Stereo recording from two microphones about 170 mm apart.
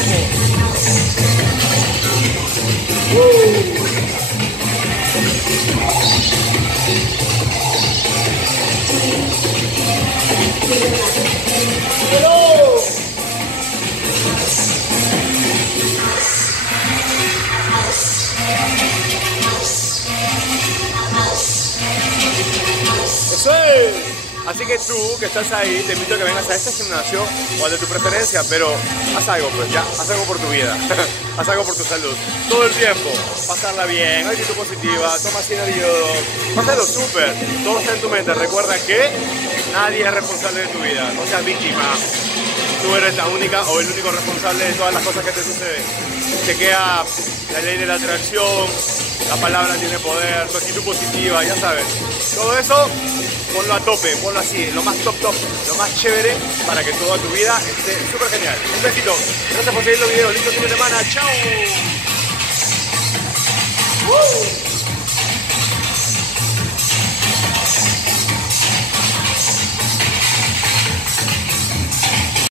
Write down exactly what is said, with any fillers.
Así que tú que estás ahí, te invito a que vengas a este gimnasio o al de tu preferencia, pero haz algo pues, ya, haz algo por tu vida, haz algo por tu salud. Todo el tiempo, pasarla bien, actitud positiva, toma cianhidro, pásalo súper, todo está en tu mente. Recuerda que nadie es responsable de tu vida, no seas víctima. Tú eres la única o el único responsable de todas las cosas que te suceden. Chequea la ley de la atracción, la palabra tiene poder, tu actitud positiva, ya sabes. Todo eso, ponlo a tope, ponlo así, lo más top top, lo más chévere para que toda tu vida esté súper genial. Un besito, gracias por seguir los videos, lindo fin de semana, chao. ¡Uh!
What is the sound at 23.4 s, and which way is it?
Speech, 35° right (ahead or behind).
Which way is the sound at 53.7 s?
5° left (ahead or behind).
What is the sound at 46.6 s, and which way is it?
Speech, 5° left (ahead or behind).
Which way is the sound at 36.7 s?
5° left (ahead or behind).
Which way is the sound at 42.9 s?
5° left (ahead or behind).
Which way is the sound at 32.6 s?
5° left (ahead or behind).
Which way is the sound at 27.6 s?
5° left (ahead or behind).